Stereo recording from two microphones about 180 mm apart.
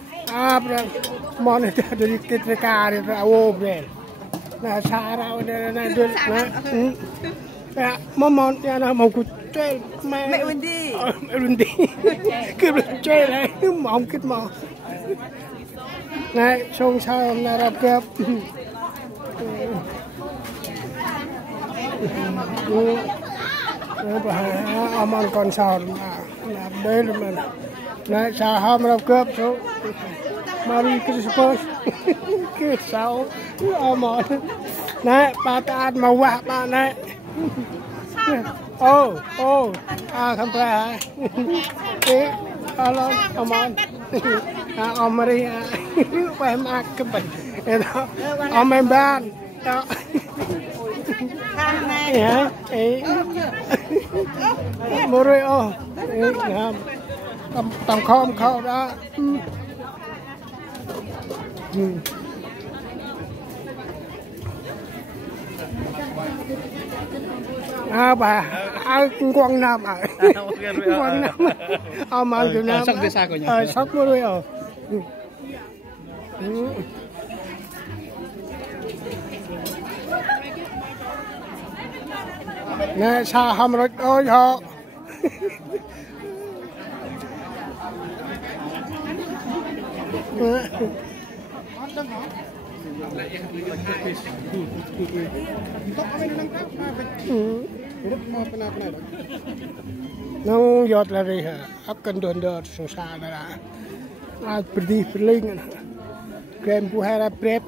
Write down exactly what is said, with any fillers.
Apa mana dari ketika hari tahu bel. Nah sarau dan nah dulu nah momon yang nak mau kucel mai. Mai undi. Undi. Kucel lah, mau kit mau. Nah song sao narap kap. Aman konsol nah bel mana. Nah saham narap kap so. Mari Christmas ke sao aman nè ba ta mau quạt ba nè ô ô à không phải thế alo aman à ông Mari phải mặc cái bệnh đó ông em ban đó hả ấy mua rồi ô tầm tầm khom khâu đó à bà ai quăng nam à quăng nam à mà kiểu nam sắp về xa của nhà sắp mua rồi à nè xa hầm rồi ôi họ nong giọt là gì hả? Akan đồn đồn sung sa là ai berdih berling, krem buhara prep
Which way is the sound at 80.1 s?
60° right (ahead or behind).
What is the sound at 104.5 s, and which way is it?
Speech, 10° right (ahead or behind).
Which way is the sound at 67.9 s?
10° right (ahead or behind).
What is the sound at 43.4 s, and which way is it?
Speech, 50° right (ahead or behind).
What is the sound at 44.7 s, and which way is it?
Speech, centre (ahead or behind).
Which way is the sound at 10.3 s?
15° left (ahead or behind).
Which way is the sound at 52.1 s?
5° left (ahead or behind).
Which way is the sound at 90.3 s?
10° left (ahead or behind).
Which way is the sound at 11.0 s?
10° right (ahead or behind).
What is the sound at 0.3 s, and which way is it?
Speech, 10° right (ahead or behind).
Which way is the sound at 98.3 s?
50° left (ahead or behind).